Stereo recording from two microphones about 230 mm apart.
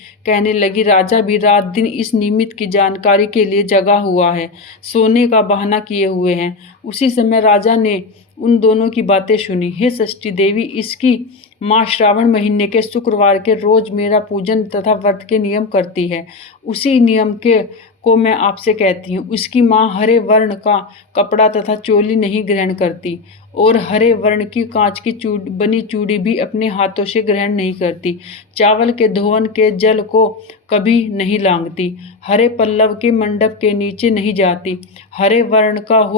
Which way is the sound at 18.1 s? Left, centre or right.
Left.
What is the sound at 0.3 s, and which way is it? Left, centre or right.
Speech, left.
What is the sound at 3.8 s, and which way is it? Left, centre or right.
Speech, left.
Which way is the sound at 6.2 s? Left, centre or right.
Left.